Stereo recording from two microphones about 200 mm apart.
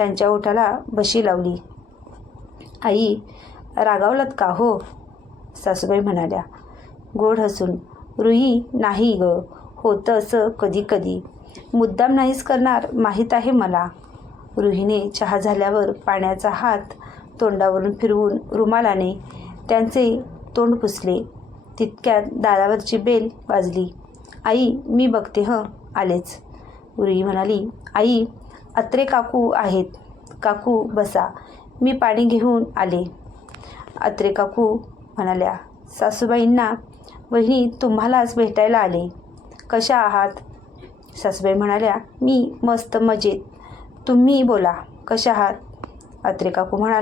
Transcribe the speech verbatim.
त्यांच्या ओठाला बशी लावली. आई, रागावलात का हो? सासूबाई म्हणाल्या गोड हसून. रुही, नाही ग, होतं असं कधी कधी. मुद्दाम नाहीच करणार माहीत आहे मला. रुहीने चहा झाल्यावर पाण्याचा हात तोंडावरून फिरवून रुमालाने त्यांचे तोंड पुसले. तितक्यात दारावरची बेल वाजली. आई, मी बघते हं, आलेच. रुही म्हणाली, आई, अत्रे काकू आहेत. काकू बसा, मी पाणी घेऊन आले. अत्रे काकू म्हणाल्या, सासूबाईंना वहिनी तुम्हालाच भेटायला आले. कशा आहात? सासूबाई म्हणाल्या, मी मस्त मजेत. तुम्ही बोला, कशा आहात? अत्रे काकू म्हणाल्या,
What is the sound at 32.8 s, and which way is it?
A woman's voice, 20° left (ahead or behind).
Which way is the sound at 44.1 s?
25° left (ahead or behind).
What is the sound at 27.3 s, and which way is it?
A woman's voice, 25° left (ahead or behind).